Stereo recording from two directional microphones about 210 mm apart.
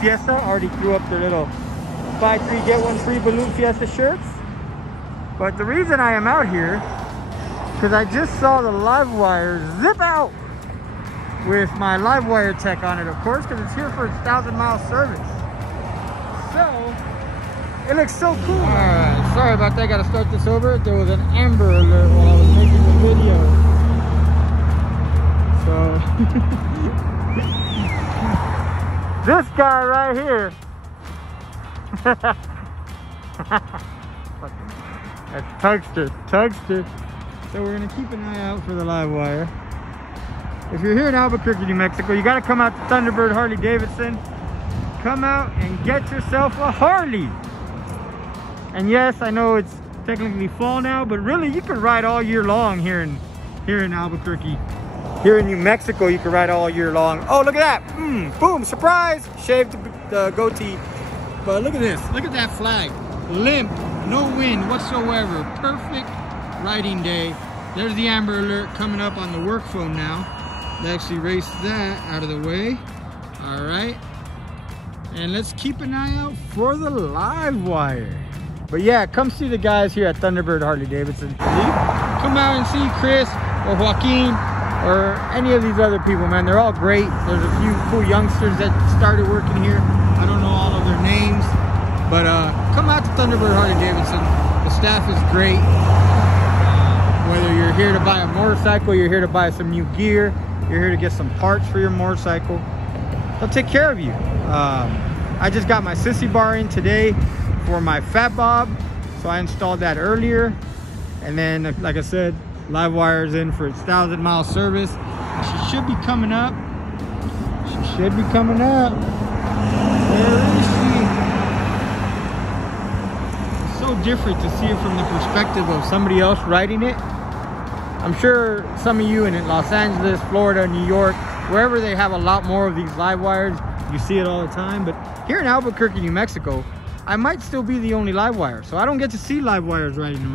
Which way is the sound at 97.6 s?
Centre (ahead or behind).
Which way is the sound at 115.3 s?
5° right (ahead or behind).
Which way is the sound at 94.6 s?
15° right (ahead or behind).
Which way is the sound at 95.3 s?
15° right (ahead or behind).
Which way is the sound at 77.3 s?
Centre (ahead or behind).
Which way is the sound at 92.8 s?
15° right (ahead or behind).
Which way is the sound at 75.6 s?
Centre (ahead or behind).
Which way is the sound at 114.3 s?
55° right (ahead or behind).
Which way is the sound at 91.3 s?
Centre (ahead or behind).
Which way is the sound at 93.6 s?
15° right (ahead or behind).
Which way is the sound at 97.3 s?
15° right (ahead or behind).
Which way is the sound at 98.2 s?
10° right (ahead or behind).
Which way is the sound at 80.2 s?
15° right (ahead or behind).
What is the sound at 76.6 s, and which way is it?
Speech, 15° right (ahead or behind).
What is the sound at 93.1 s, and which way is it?
Speech, 15° right (ahead or behind).